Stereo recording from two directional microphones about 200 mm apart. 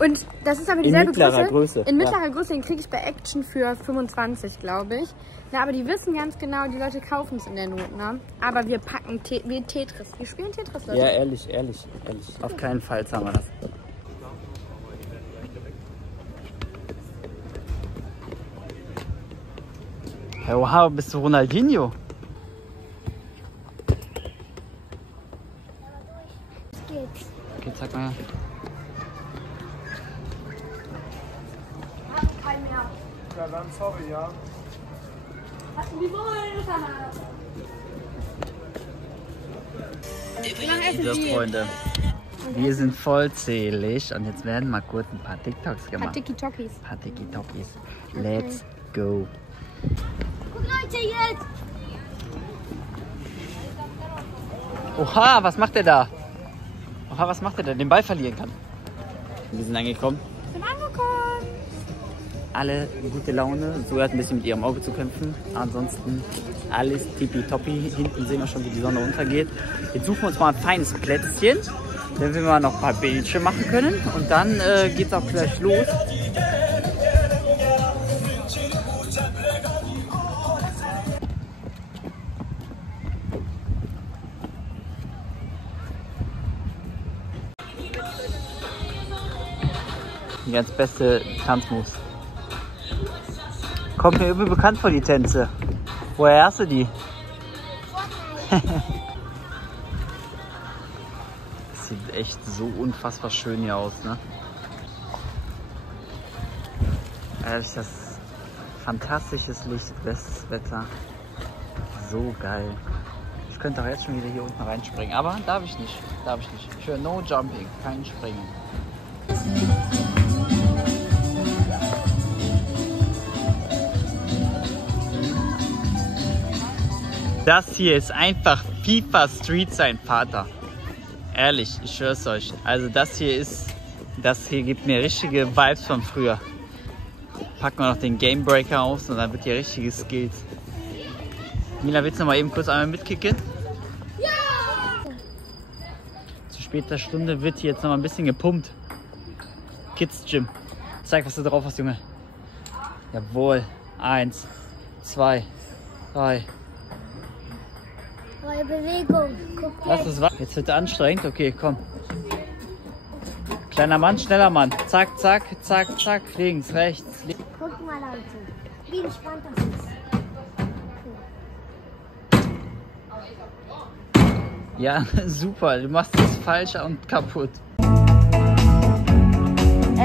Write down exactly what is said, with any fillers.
Und das ist aber dieselbe Größe. In mittlerer Größe. In mittlerer ja. Größe, den kriege ich bei Action für fünfundzwanzig, glaube ich. Na, aber die wissen ganz genau, die Leute kaufen es in der Not, ne? Aber wir packen Te wie Tetris. Wir spielen Tetris, Leute. Ja, ehrlich, ehrlich, ehrlich. Auf keinen Fall zahlen wir das. Hey, wow, bist du Ronaldinho? Was geht's? Okay, zeig mal her. Ja, dann sorry, ja. Liebe Freunde, wir sind vollzählig und jetzt werden mal kurz ein paar TikToks gemacht. Ein paar Tiki-Tokis. Ein paar Tiki-Tokis. Let's go. Guck Leute jetzt! Oha, was macht der da? Oha, was macht der da? Den Ball verlieren kann. Wir sind angekommen. Wir sind angekommen. Alle gute Laune. Zoe hat ein bisschen mit ihrem Auge zu kämpfen. Ansonsten alles tippitoppi. Hinten sehen wir schon, wie die Sonne untergeht. Jetzt suchen wir uns mal ein feines Plätzchen, damit wir mal noch ein paar Bildchen machen können. Und dann äh, geht es auch gleich los. Die ganz beste Tanzmoves. Kommt mir irgendwie bekannt vor, die Tänze. Woher hast du die? Das sieht echt so unfassbar schön hier aus, ne? Ehrlich, das fantastisches Licht, bestes Wetter. So geil. Ich könnte auch jetzt schon wieder hier unten reinspringen, aber darf ich nicht. Darf ich nicht. Ich höre no jumping, kein Springen. Das hier ist einfach FIFA Street sein Vater. Ehrlich, ich schwör's euch. Also das hier ist, das hier gibt mir richtige Vibes von früher. Packen wir noch den Game Breaker aus und dann wird hier richtige Skills. Mila, willst du noch mal eben kurz einmal mitkicken? Ja! Zu später Stunde wird hier jetzt noch mal ein bisschen gepumpt. Kids Gym. Zeig, was du drauf hast, Junge. Jawohl. Eins, zwei, drei. Neue Bewegung. Guck jetzt. Das was? Jetzt wird es anstrengend. Okay, komm. Kleiner Mann, schneller Mann. Zack, zack, zack, zack. Links, rechts. Links. Guck mal, Leute. Wie entspannt das ist. Ja, super. Du machst das falsch und kaputt.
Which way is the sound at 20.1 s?
Centre (ahead or behind).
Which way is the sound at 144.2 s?
45° left (ahead or behind).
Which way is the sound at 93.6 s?
5° left (ahead or behind).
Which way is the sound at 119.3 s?
10° left (ahead or behind).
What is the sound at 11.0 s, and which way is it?
Speech, 20° left (ahead or behind).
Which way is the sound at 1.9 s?
20° right (ahead or behind).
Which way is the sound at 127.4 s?
10° left (ahead or behind).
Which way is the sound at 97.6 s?
Centre (ahead or behind).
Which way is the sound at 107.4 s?
15° left (ahead or behind).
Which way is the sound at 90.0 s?
Centre (ahead or behind).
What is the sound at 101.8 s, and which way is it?
Speech, 10° left (ahead or behind).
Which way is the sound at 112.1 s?
5° left (ahead or behind).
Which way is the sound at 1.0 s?
10° left (ahead or behind).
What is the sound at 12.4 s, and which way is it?
A woman's voice, 5° right (ahead or behind).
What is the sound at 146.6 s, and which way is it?
Speech, 5° right (ahead or behind).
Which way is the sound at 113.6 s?
10° left (ahead or behind).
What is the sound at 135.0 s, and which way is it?
A child's voice, 5° left (ahead or behind).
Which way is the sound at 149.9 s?
5° right (ahead or behind).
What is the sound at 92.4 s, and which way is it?
Music, centre (ahead or behind).